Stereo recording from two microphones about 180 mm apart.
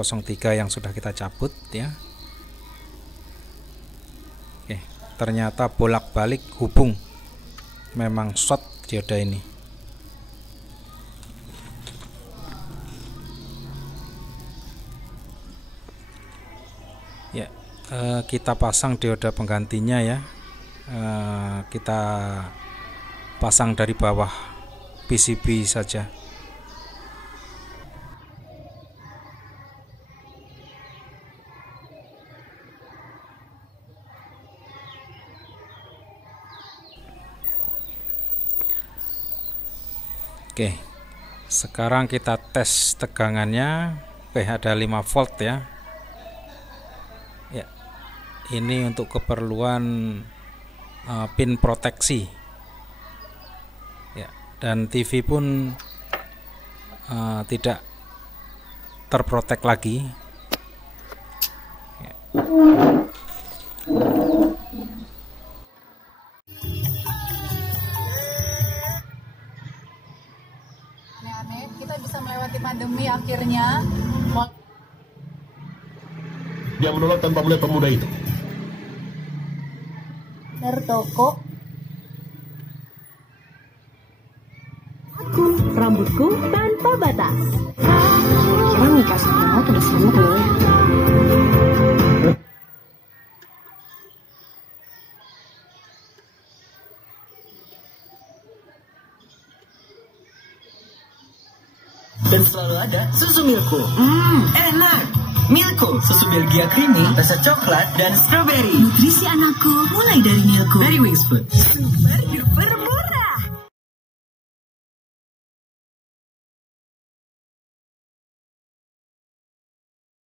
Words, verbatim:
nol tiga yang sudah kita cabut ya. Oke, ternyata bolak-balik hubung, memang short dioda ini. Ya, eh, kita pasang dioda penggantinya ya. Eh, kita pasang dari bawah P C B saja. Oke, sekarang kita tes tegangannya. Oke, ada lima volt ya. Ya, ini untuk keperluan uh, pin proteksi. Ya, dan T V pun uh, tidak terprotek lagi. Ya. Kita bisa melewati pandemi akhirnya. Dia menolak tanpa melihat pemuda itu. Bertoko. Rambutku tanpa batas. Kira nikah sama lo udah selamat loh ya. Dan selalu ada susu Milko. Mmm, enak. Milko, susu Belgia creamy, rasa coklat dan strawberry. Nutrisi anakku mulai dari Milko. Dari Wings Food. Super duper murah.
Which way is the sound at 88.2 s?
40° right (ahead or behind).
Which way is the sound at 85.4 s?
45° right (ahead or behind).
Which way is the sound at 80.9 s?
20° right (ahead or behind).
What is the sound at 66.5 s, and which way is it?
Music, 25° left (ahead or behind).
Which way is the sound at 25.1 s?
Centre (ahead or behind).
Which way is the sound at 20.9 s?
Centre (ahead or behind).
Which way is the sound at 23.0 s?
Centre (ahead or behind).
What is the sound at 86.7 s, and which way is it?
Speech, 25° right (ahead or behind).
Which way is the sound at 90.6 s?
45° right (ahead or behind).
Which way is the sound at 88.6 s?
15° right (ahead or behind).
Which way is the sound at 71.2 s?
20° left (ahead or behind).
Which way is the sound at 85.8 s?
25° right (ahead or behind).